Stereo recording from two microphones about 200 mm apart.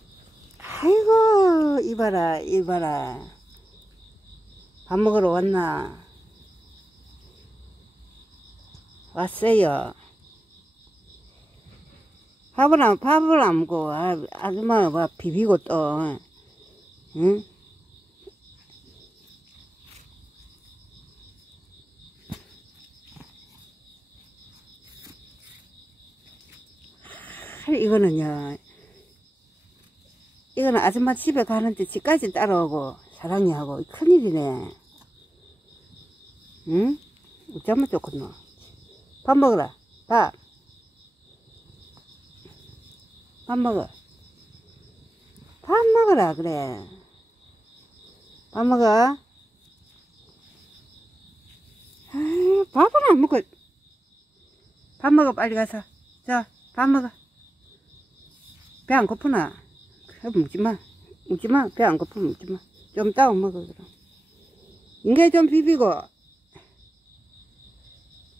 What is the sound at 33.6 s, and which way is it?
Speech, 5° right (ahead or behind).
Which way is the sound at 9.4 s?
5° left (ahead or behind).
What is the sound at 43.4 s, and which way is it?
Cricket, 25° right (ahead or behind).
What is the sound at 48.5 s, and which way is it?
Cricket, 20° left (ahead or behind).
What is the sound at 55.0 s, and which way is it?
A woman's voice, 10° left (ahead or behind).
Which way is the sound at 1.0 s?
15° left (ahead or behind).